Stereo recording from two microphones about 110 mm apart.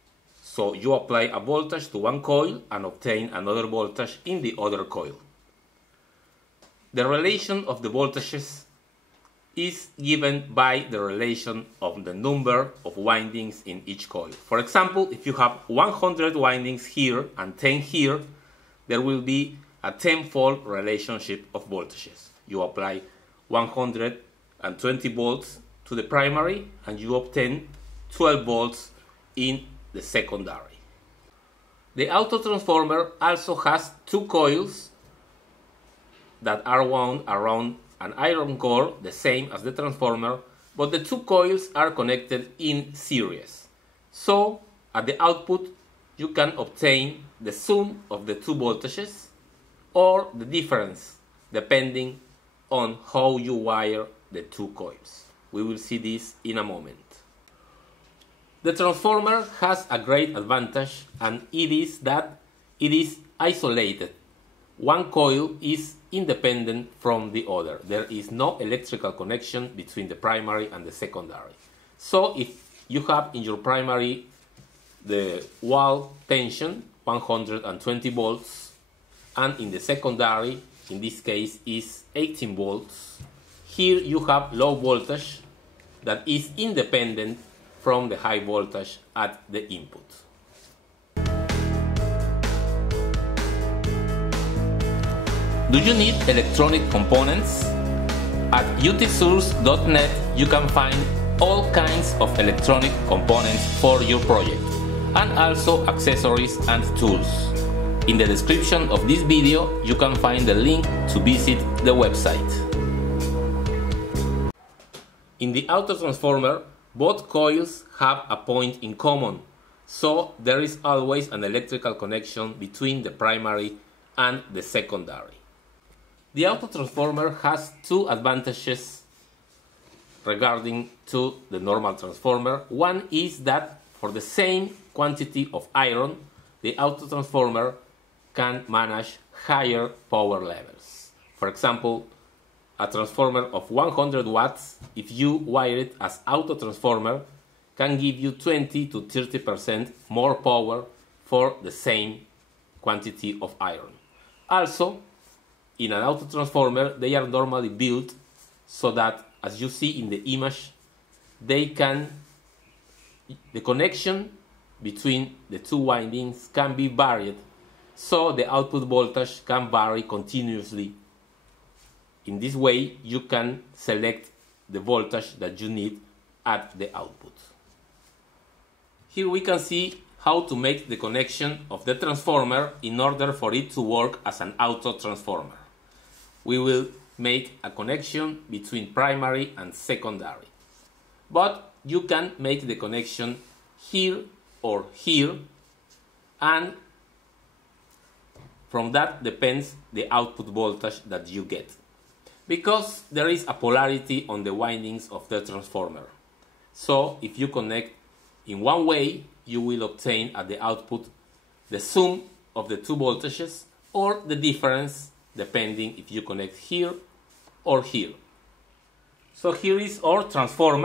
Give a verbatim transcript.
So you apply a voltage to one coil and obtain another voltage in the other coil. The relation of the voltages is given by the relation of the number of windings in each coil. For example, if you have one hundred windings here and ten here, there will be a tenfold relationship of voltages. You apply one hundred twenty volts to the primary and you obtain twelve volts in the secondary. The autotransformer also has two coils that are wound around an iron core, the same as the transformer, but the two coils are connected in series. So at the output you can obtain the sum of the two voltages or the difference depending on how you wire the two coils. We will see this in a moment. The transformer has a great advantage, and it is that it is isolated. One coil is independent from the other. There is no electrical connection between the primary and the secondary. So if you have in your primary the wall tension one hundred twenty volts and in the secondary, in this case, is eighteen volts, here you have low voltage that is independent from the high voltage at the input. Do you need electronic components? At utisurs dot net you can find all kinds of electronic components for your project, and also accessories and tools. In the description of this video you can find the link to visit the website. In the autotransformer, both coils have a point in common, so there is always an electrical connection between the primary and the secondary. The autotransformer has two advantages regarding to the normal transformer. One is that for the same quantity of iron, the autotransformer can manage higher power levels. For example, a transformer of one hundred watts, if you wire it as autotransformer, can give you twenty to thirty percent more power for the same quantity of iron. Also, in an autotransformer, they are normally built so that, as you see in the image, they can, the connection between the two windings can be varied, so the output voltage can vary continuously. In this way, you can select the voltage that you need at the output. Here we can see how to make the connection of the transformer in order for it to work as an autotransformer. We will make a connection between primary and secondary. But you can make the connection here or here, and from that depends the output voltage that you get. Because there is a polarity on the windings of the transformer. So if you connect in one way, you will obtain at the output the sum of the two voltages or the difference, depending if you connect here or here. So here is our transformer.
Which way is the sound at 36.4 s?
10° right (ahead or behind).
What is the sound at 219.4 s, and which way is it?
Speech, 20° right (ahead or behind).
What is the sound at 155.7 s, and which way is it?
Speech, 45° left (ahead or behind).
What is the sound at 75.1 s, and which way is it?
Speech, 35° left (ahead or behind).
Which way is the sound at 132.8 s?
40° left (ahead or behind).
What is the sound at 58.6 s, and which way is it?
Speech, 40° left (ahead or behind).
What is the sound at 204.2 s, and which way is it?
Speech, 25° left (ahead or behind).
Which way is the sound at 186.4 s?
45° left (ahead or behind).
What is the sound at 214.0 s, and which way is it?
Speech, 40° left (ahead or behind).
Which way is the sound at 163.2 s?
40° left (ahead or behind).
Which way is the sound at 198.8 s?
45° left (ahead or behind).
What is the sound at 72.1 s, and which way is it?
Speech, 35° left (ahead or behind).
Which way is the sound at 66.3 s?
35° left (ahead or behind).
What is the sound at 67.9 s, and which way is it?
Speech, 30° left (ahead or behind).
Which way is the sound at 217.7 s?
40° left (ahead or behind).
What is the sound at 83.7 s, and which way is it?
Speech, 30° left (ahead or behind).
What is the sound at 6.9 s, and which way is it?
Speech, 5° right (ahead or behind).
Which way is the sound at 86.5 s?
50° left (ahead or behind).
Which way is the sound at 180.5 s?
30° left (ahead or behind).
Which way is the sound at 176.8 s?
45° left (ahead or behind).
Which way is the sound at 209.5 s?
25° left (ahead or behind).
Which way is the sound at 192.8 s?
40° left (ahead or behind).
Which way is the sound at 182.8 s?
40° left (ahead or behind).